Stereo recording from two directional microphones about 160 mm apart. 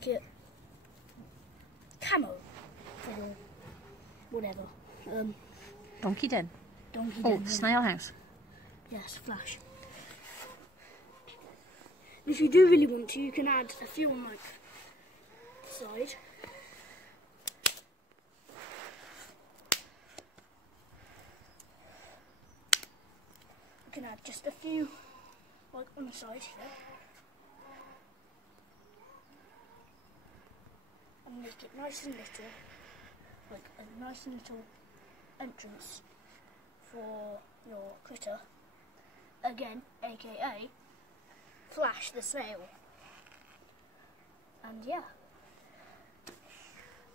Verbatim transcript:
get camo for whatever. Um, Donkey Den. Donkey Den. Oh, Snail House. Yes, Flash. If you do really want to, you can add a few on like the side. You can add just a few like on the side here. And make it nice and little, like a nice and little entrance for your critter. Again, aka Flash the Snail. And yeah.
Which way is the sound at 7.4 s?
20° left (ahead or behind).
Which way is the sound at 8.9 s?
60° left (ahead or behind).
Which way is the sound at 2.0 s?
90° left.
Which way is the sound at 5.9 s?
20° left (ahead or behind).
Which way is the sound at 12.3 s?
85° left.